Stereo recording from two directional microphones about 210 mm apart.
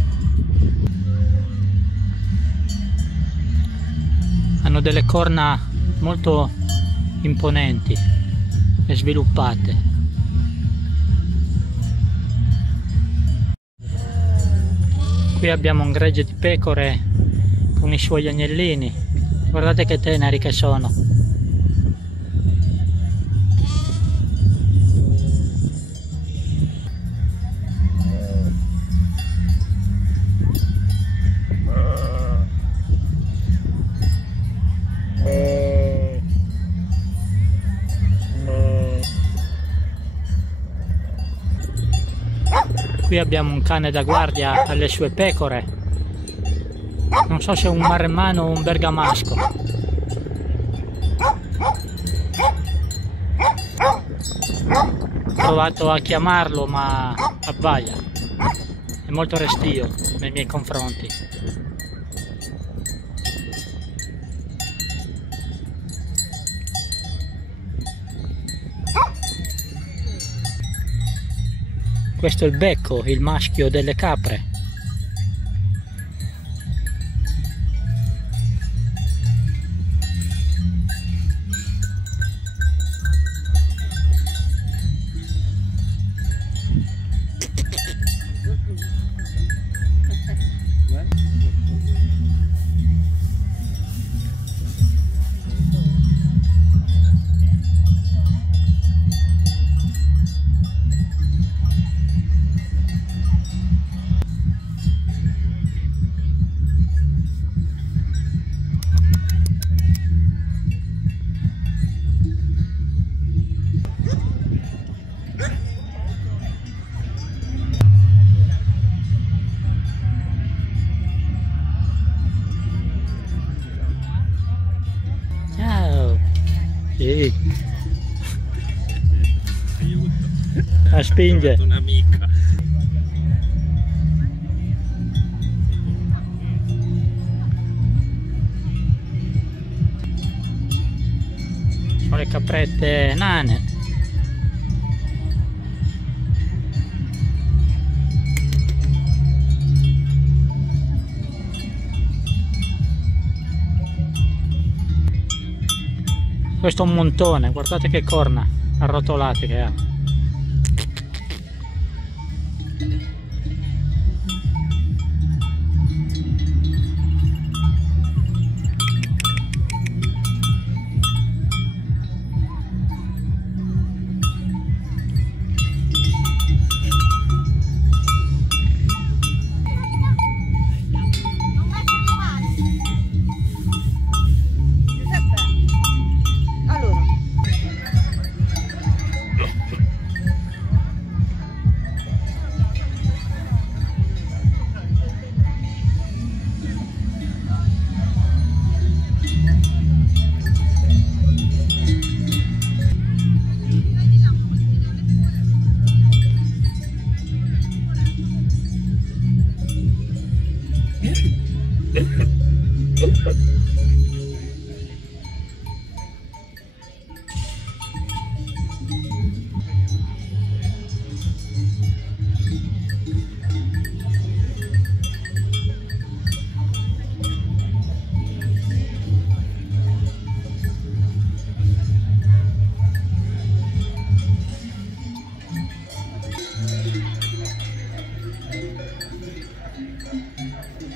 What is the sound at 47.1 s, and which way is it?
Speech, centre (ahead or behind).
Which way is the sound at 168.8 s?
Centre (ahead or behind).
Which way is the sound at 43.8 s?
Centre (ahead or behind).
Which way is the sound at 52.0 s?
35° left (ahead or behind).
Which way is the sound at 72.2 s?
Centre (ahead or behind).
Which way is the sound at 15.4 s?
Centre (ahead or behind).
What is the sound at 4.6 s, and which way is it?
Speech, centre (ahead or behind).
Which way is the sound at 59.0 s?
Centre (ahead or behind).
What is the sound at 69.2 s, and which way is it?
Wind chime, 5° left (ahead or behind).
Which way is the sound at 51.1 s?
15° left (ahead or behind).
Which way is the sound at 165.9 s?
50° right (ahead or behind).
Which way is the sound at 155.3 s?
Centre (ahead or behind).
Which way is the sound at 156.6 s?
Centre (ahead or behind).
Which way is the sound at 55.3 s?
Centre (ahead or behind).